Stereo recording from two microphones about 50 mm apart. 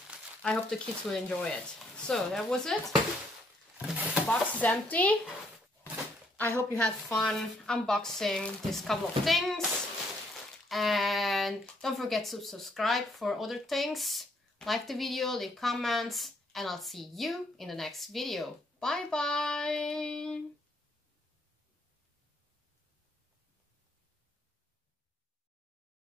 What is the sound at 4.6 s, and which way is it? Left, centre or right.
Speech, left.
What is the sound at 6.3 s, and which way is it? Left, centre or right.
A woman's voice, left.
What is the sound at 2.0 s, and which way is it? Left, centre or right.
Speech, centre.